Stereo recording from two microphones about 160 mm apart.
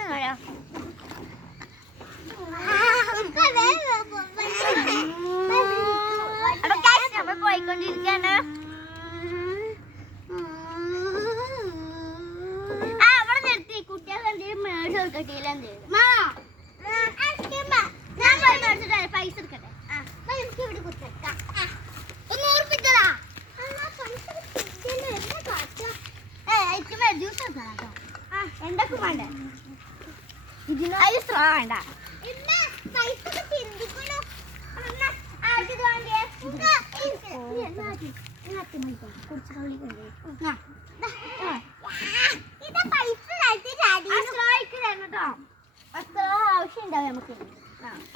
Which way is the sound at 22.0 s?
45° right (ahead or behind).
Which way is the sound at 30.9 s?
20° right (ahead or behind).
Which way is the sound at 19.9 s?
5° left (ahead or behind).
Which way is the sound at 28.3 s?
10° right (ahead or behind).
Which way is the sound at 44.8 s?
10° right (ahead or behind).